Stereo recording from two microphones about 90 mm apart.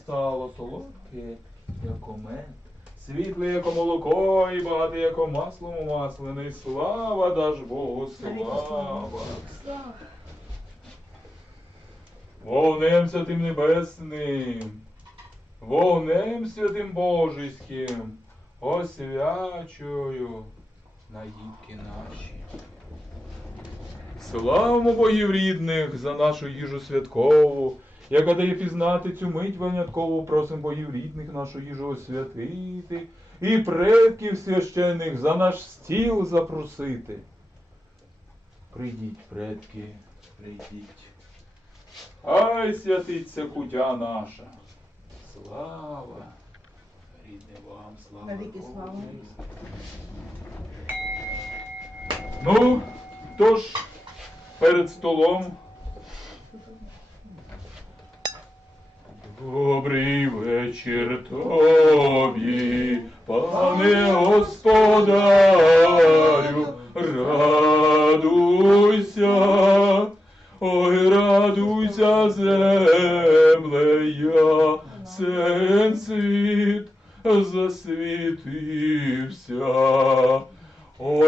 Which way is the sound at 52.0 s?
5° right (ahead or behind).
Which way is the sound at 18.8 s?
10° left (ahead or behind).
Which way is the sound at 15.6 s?
10° left (ahead or behind).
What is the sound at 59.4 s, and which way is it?
Mantra, 10° right (ahead or behind).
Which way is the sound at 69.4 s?
Centre (ahead or behind).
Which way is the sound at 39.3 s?
5° right (ahead or behind).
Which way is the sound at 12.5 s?
5° left (ahead or behind).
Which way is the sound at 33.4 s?
30° right (ahead or behind).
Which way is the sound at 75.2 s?
5° right (ahead or behind).